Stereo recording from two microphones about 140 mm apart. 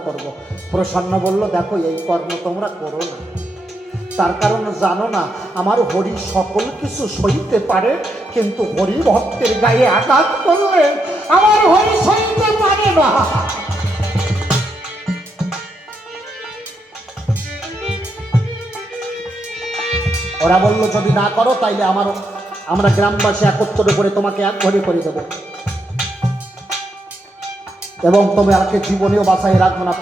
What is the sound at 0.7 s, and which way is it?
Speech, centre (ahead or behind).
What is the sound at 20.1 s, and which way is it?
Speech, 5° left (ahead or behind).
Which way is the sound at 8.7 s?
Centre (ahead or behind).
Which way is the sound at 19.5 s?
Centre (ahead or behind).